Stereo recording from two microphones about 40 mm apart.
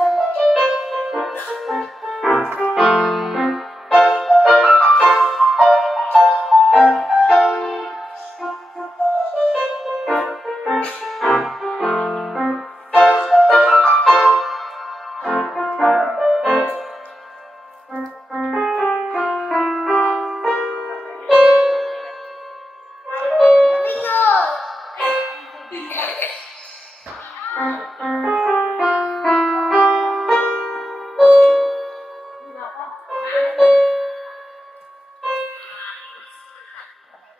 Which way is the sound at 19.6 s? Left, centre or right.
Centre.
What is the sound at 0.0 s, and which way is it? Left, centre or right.
Music, centre.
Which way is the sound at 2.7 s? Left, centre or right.
Centre.